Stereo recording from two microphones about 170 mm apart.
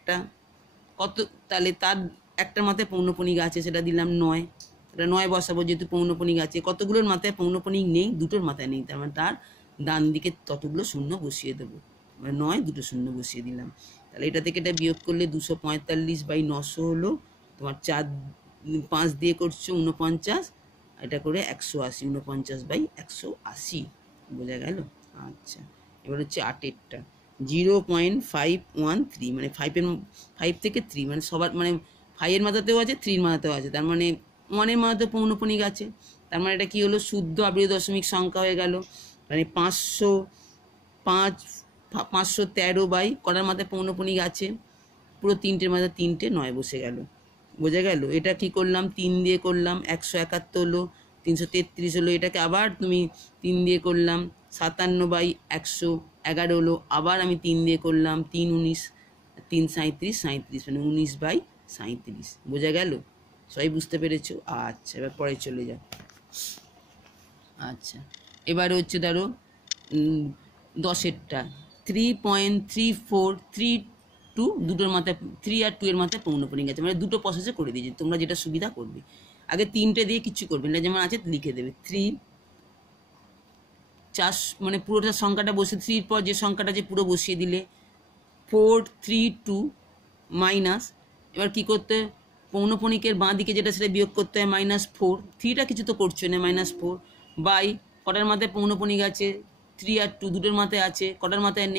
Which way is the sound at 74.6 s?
50° right (ahead or behind).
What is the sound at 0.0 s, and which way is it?
Speech, 50° right (ahead or behind).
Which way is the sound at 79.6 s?
10° right (ahead or behind).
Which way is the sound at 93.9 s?
10° right (ahead or behind).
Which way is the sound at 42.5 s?
50° right (ahead or behind).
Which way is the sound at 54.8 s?
10° right (ahead or behind).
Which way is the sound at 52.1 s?
55° right (ahead or behind).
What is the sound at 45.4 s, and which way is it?
Speech, 5° right (ahead or behind).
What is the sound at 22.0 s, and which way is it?
Speech, 40° right (ahead or behind).